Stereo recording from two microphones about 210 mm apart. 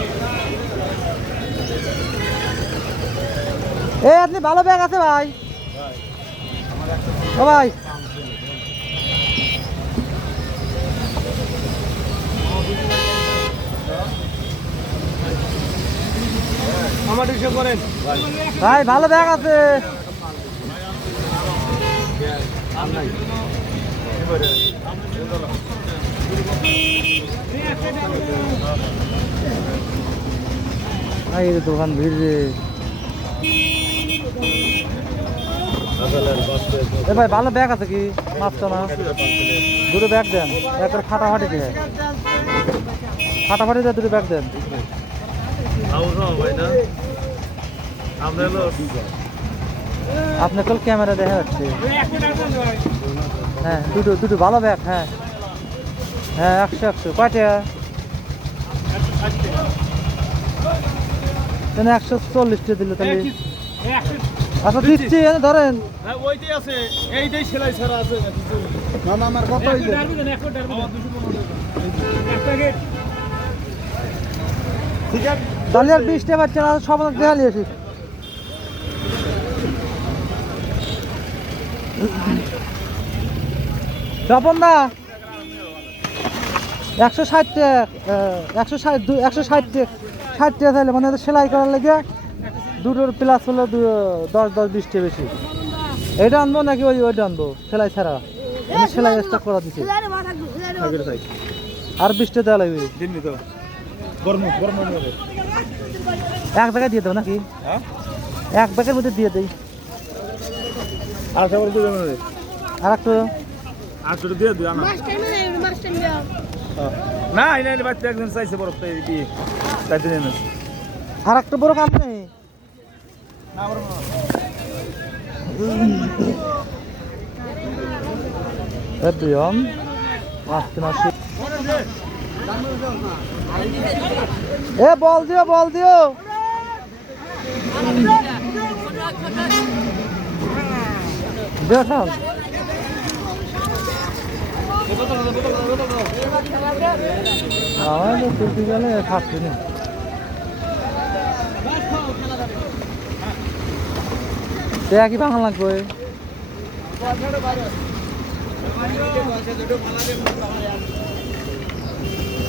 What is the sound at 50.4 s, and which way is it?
Speech, centre (ahead or behind).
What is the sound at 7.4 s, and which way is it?
Speech, centre (ahead or behind).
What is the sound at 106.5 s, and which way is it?
Speech, centre (ahead or behind).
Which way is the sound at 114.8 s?
45° left (ahead or behind).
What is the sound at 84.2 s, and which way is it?
Speech, 5° left (ahead or behind).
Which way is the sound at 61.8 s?
Centre (ahead or behind).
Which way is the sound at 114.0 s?
25° right (ahead or behind).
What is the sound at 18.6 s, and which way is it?
Speech, centre (ahead or behind).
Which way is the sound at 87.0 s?
Centre (ahead or behind).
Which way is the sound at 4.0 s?
Centre (ahead or behind).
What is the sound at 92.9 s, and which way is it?
Speech, centre (ahead or behind).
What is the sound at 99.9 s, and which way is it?
Speech, 10° right (ahead or behind).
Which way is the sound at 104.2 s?
40° right (ahead or behind).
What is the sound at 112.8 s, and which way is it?
Speech, centre (ahead or behind).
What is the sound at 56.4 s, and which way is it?
Speech, centre (ahead or behind).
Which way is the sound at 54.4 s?
Centre (ahead or behind).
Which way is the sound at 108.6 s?
Centre (ahead or behind).